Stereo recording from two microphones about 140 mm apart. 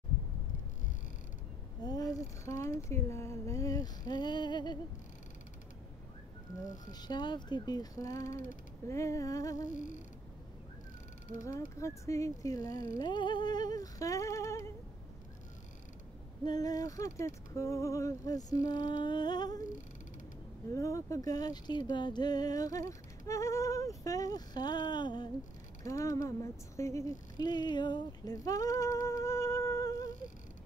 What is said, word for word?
אז התחלתי ללכת, לא חשבתי בכלל לאן, רק רציתי ללכת, ללכת את כל הזמן. לא פגשתי בדרך אף אחד, כמה מצחיק להיות לבד.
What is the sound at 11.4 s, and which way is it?
Speech, 20° left (ahead or behind).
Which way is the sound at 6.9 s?
30° left (ahead or behind).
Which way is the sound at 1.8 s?
30° left (ahead or behind).